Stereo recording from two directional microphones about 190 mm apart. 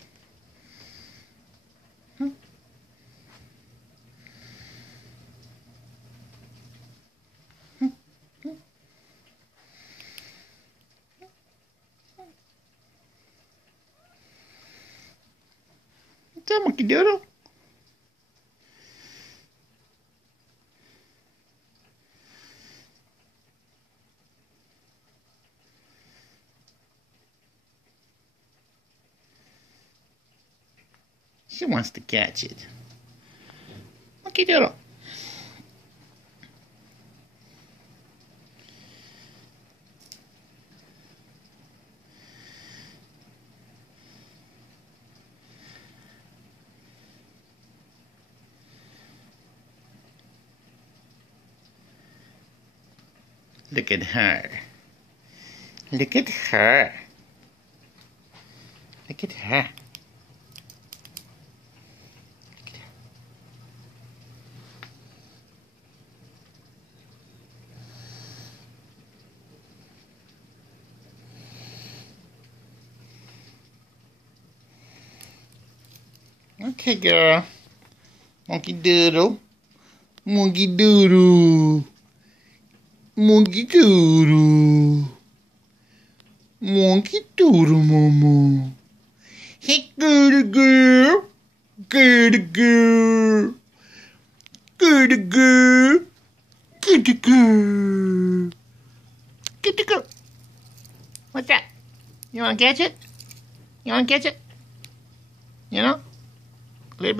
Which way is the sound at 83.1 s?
5° right (ahead or behind).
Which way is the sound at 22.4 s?
20° right (ahead or behind).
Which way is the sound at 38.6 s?
25° right (ahead or behind).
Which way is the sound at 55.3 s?
20° right (ahead or behind).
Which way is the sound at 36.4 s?
25° right (ahead or behind).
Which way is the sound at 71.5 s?
5° right (ahead or behind).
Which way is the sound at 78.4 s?
5° right (ahead or behind).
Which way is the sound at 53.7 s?
20° right (ahead or behind).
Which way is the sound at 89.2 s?
5° right (ahead or behind).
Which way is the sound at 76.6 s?
10° right (ahead or behind).